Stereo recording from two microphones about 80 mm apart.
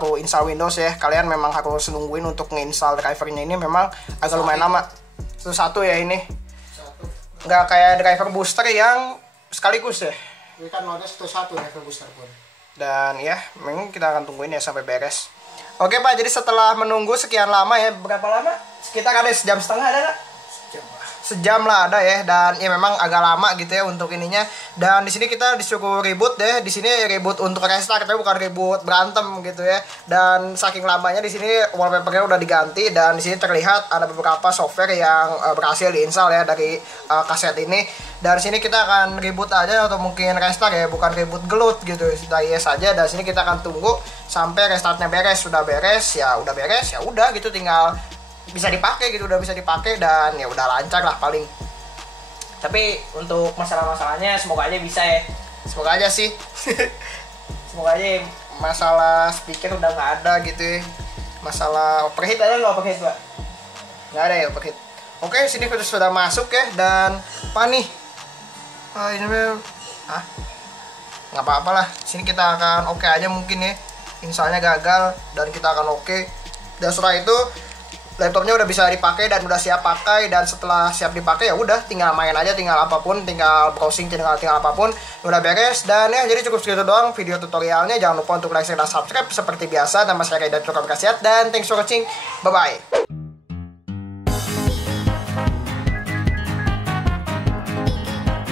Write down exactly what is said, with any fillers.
aku install Windows ya, kalian memang harus nungguin untuk nginstall drivernya. Ini memang agak lumayan lama. Itu satu ya ini. Satu. Nggak kayak driver booster yang sekaligus ya. Ini kan mode satu-satu driver booster pun. Dan ya, memang kita akan tungguin ya sampai beres. Oke Pak, jadi setelah menunggu sekian lama ya, berapa lama? Sekitar ada sejam setengah ada nggak? Sejam lah. Sejam lah ada ya, dan ya memang agak lama gitu ya untuk ininya. Dan di sini kita disuruh reboot deh. Di sini reboot untuk restart, tapi bukan reboot berantem gitu ya. Dan saking lamanya di sini wallpapernya udah diganti, dan di sini terlihat ada beberapa software yang uh, berhasil diinstal ya dari uh, kaset ini. Dari sini kita akan reboot aja atau mungkin restart ya, bukan reboot gelut gitu. Kita yes aja. Dan sini kita akan tunggu sampai restartnya beres. Sudah beres ya, udah beres ya udah gitu, tinggal bisa dipakai gitu, udah bisa dipakai dan ya udah lancar lah paling. Tapi untuk masalah-masalahnya semoga aja bisa ya. Semoga aja sih. Semoga aja masalah speaker udah nggak ada gitu ya. Masalah overheat ada nggak overheat Pak? Nggak ada ya overheat. Oke, sini kita sudah masuk ya, dan apa nih? Ah, ini ah nggak apa-apa lah. Sini kita akan oke okay aja mungkin ya. Installnya gagal dan kita akan oke okay. Dan setelah itu laptopnya udah bisa dipakai dan udah siap pakai. Dan setelah siap dipakai ya udah tinggal main aja, tinggal apapun, tinggal browsing, tinggal tinggal apapun udah beres. Dan ya jadi cukup segitu doang video tutorialnya. Jangan lupa untuk like, share, dan subscribe seperti biasa. Nama saya Reda Tukar Berkasiat dan thanks for watching. Bye bye.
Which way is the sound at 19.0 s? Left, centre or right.
Centre.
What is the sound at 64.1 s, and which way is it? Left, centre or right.
Speech, centre.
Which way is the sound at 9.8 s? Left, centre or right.
Centre.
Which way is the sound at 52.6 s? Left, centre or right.
Centre.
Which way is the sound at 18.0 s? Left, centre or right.
Left.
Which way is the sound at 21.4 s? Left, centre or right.
Centre.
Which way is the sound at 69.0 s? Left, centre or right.
Centre.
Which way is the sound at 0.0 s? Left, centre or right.
Centre.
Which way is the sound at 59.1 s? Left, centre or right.
Centre.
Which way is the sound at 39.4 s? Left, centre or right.
Centre.